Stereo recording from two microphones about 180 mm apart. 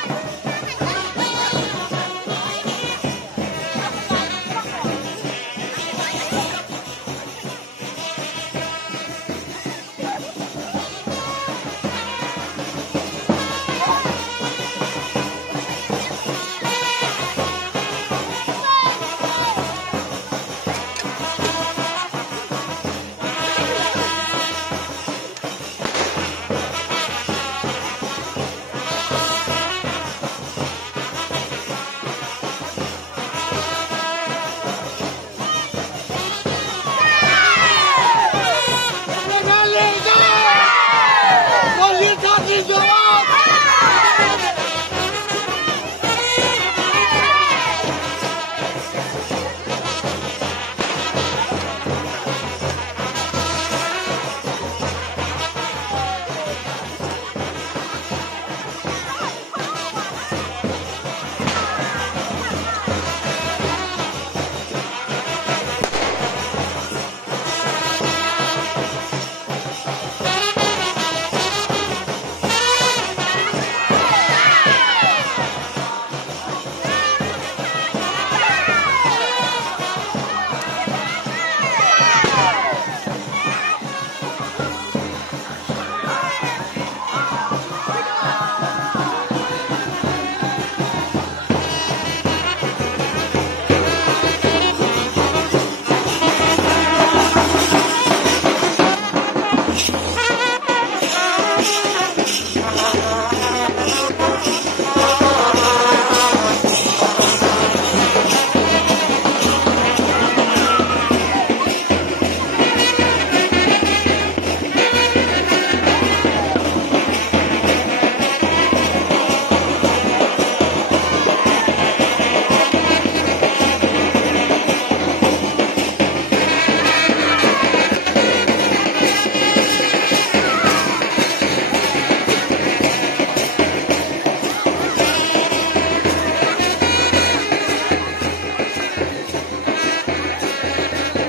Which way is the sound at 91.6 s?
45° left (ahead or behind).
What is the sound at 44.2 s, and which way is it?
Music, 5° left (ahead or behind).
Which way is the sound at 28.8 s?
10° left (ahead or behind).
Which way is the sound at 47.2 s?
5° left (ahead or behind).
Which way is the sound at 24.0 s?
10° left (ahead or behind).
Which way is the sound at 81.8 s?
45° right (ahead or behind).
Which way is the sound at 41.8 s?
35° left (ahead or behind).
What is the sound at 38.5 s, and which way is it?
Music, 10° left (ahead or behind).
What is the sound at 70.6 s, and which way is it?
Music, 5° left (ahead or behind).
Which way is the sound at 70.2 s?
5° left (ahead or behind).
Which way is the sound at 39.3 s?
30° left (ahead or behind).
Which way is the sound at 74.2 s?
55° right (ahead or behind).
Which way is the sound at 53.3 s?
5° left (ahead or behind).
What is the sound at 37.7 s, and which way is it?
Music, 10° right (ahead or behind).